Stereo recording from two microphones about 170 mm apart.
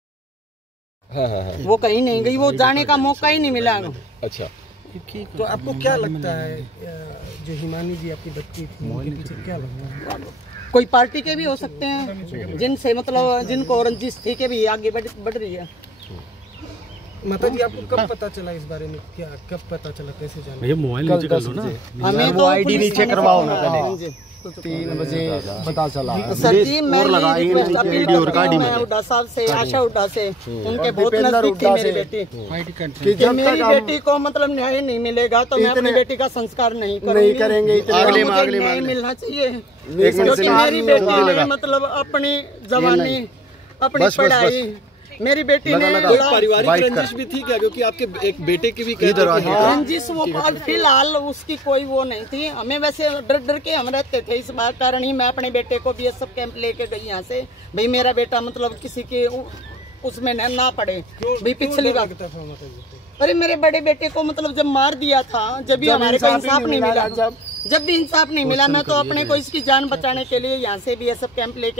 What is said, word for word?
हाँ हाँ हाँ। वो कहीं नहीं गई, वो जाने का मौका ही नहीं मिला। अच्छा, तो आपको क्या लगता है जो हिमानी जी आपकी बच्ची थी उनके पीछे क्या लगता है? कोई पार्टी के भी हो सकते हैं, जिनसे मतलब जिनको रंजिश थी के भी आगे बढ़ बढ़ रही है। माता जी आपको कब पता चला इस बारे में? क्या कब पता चला, कैसे जाना? ये मोबाइल नीचे कर लो ना, हमें तो आईडी नीचे करवाओ ना पहले। तीन बजे पता चला सर जी। मैं रिक्वेस्ट अपील करता हूं हुड्डा साहब से, आशा हुड्डा से, उनके बहुत नजदीक थी मेरी बेटी कि जब मेरी बेटी को मतलब न्याय नहीं मिलेगा तो मैं अपनी बेटी का संस्कार नहीं करेंगे। अगले में अगले न्याय मिलना चाहिए, क्योंकि मेरी बेटी मतलब अपनी जवानी, अपनी पढ़ाई, मेरी बेटी ने पारिवारिक रंजिश भी थी क्या? क्योंकि आपके एक बेटे की भी रंजिश वो फिलहाल उसकी कोई वो नहीं थी। हमें वैसे डर डर के हम रहते थे, इस बात कारण ही मैं अपने बेटे को भी ये सब कैंप लेके गई यहाँ से, भाई मेरा बेटा मतलब किसी के उसमें ना पड़े। भाई पिछली बार अरे मेरे बड़े बेटे को मतलब जब मार दिया था, जब भी हमारे को इंसाफ नहीं मिला, जब भी इंसाफ नहीं मिला, मैं तो अपने को इसकी जान बचाने के लिए यहाँ से भी ये सब कैंप लेके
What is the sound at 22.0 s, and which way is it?
Speech, 45° left (ahead or behind).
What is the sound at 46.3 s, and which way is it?
Speech, 80° left.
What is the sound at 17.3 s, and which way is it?
Speech, 75° left (ahead or behind).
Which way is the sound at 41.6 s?
30° left (ahead or behind).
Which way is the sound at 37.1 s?
10° left (ahead or behind).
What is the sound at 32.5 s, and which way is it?
Speech, 40° right (ahead or behind).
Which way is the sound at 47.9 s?
80° left.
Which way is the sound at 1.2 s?
45° left (ahead or behind).